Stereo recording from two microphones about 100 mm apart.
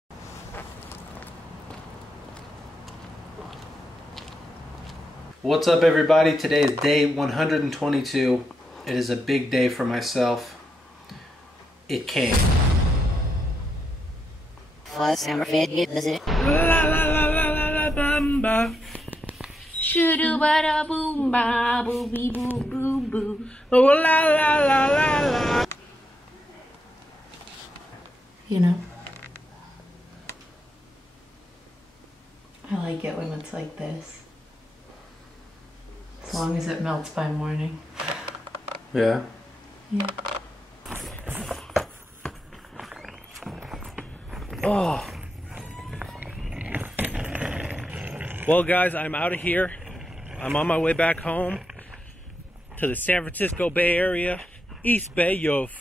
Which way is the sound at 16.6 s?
20° left (ahead or behind).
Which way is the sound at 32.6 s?
10° right (ahead or behind).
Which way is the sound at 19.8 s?
20° left (ahead or behind).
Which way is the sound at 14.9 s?
Centre (ahead or behind).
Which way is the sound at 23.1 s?
10° left (ahead or behind).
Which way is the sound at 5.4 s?
Centre (ahead or behind).